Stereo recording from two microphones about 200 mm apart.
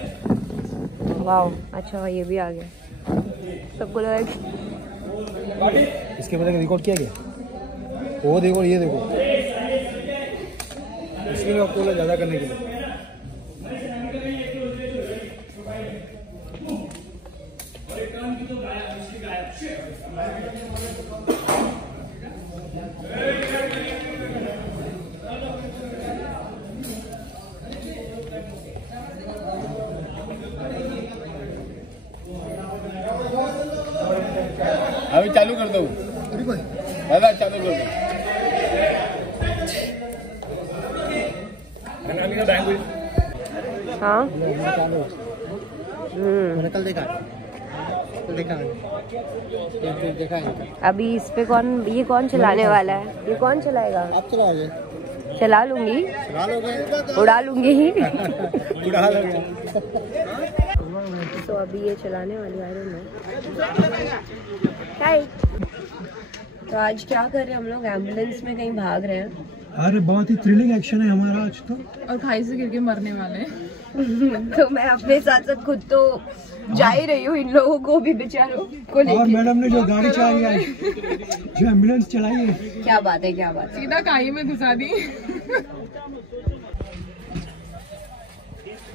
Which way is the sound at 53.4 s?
20° right (ahead or behind).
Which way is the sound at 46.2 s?
10° right (ahead or behind).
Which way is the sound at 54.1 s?
60° right (ahead or behind).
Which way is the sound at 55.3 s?
10° right (ahead or behind).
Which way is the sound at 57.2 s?
10° right (ahead or behind).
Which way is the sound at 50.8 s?
5° right (ahead or behind).